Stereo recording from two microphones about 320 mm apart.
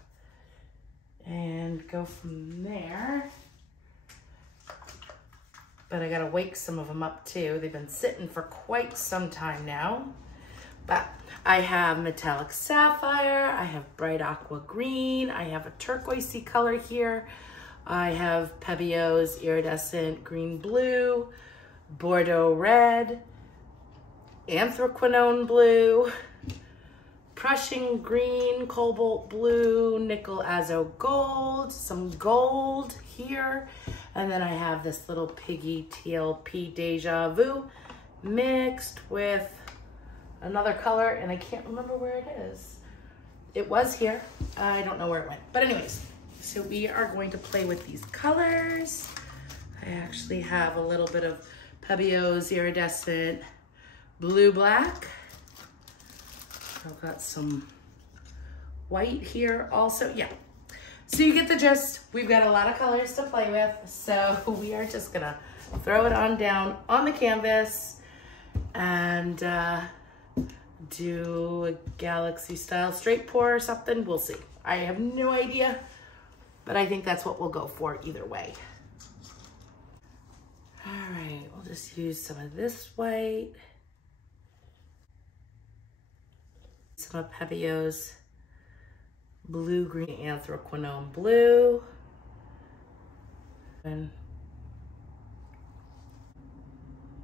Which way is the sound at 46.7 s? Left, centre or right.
Left.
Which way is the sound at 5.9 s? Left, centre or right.
Centre.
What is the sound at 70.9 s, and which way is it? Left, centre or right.
Speech, centre.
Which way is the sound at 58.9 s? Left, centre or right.
Left.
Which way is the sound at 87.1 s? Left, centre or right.
Centre.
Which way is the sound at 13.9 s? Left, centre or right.
Centre.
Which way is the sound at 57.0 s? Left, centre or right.
Left.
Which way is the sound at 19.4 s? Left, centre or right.
Centre.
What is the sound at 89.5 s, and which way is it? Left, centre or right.
Speech, centre.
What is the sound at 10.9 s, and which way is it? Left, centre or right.
A woman's voice, centre.